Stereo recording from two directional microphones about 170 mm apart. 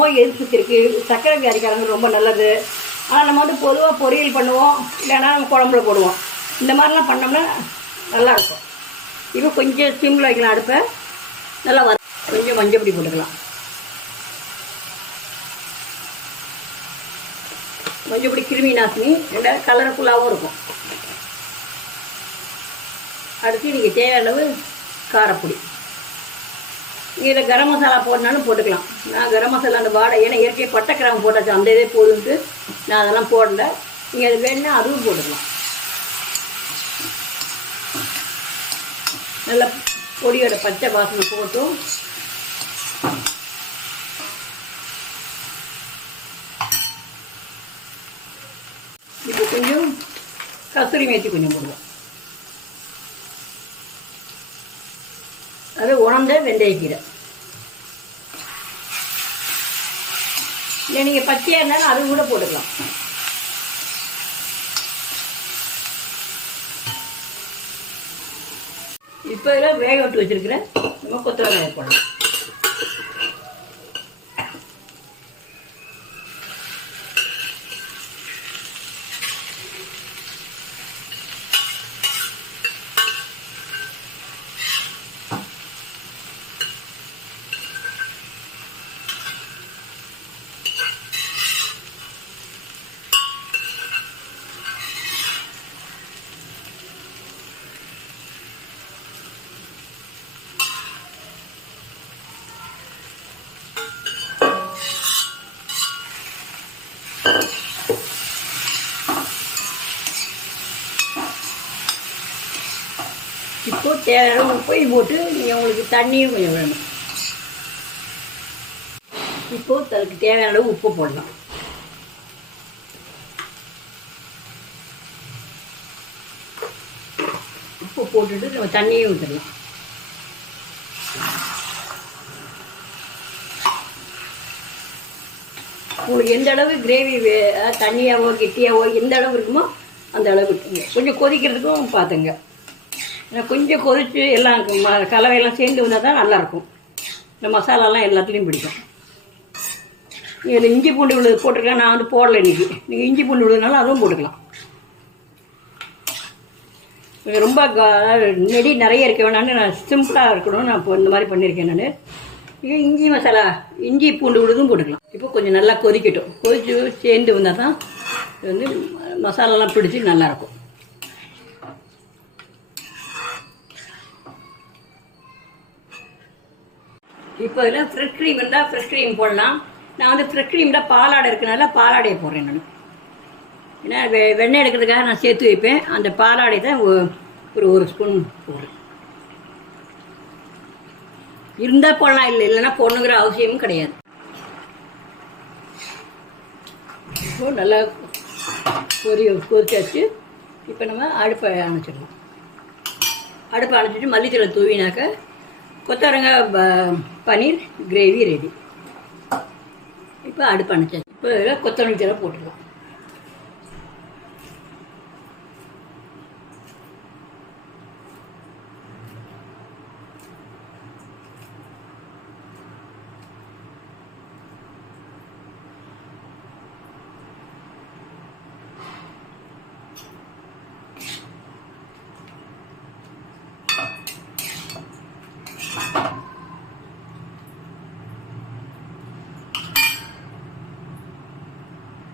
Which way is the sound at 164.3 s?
70° left (ahead or behind).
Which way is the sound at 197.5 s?
60° left (ahead or behind).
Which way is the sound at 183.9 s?
85° left.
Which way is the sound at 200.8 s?
75° left (ahead or behind).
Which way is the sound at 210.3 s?
70° left (ahead or behind).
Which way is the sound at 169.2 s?
70° left (ahead or behind).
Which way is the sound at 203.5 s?
75° left (ahead or behind).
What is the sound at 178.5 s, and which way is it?
A woman's voice, 75° left (ahead or behind).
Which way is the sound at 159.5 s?
65° left (ahead or behind).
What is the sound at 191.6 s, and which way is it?
A woman's voice, 85° left.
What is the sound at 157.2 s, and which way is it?
Speech, 65° left (ahead or behind).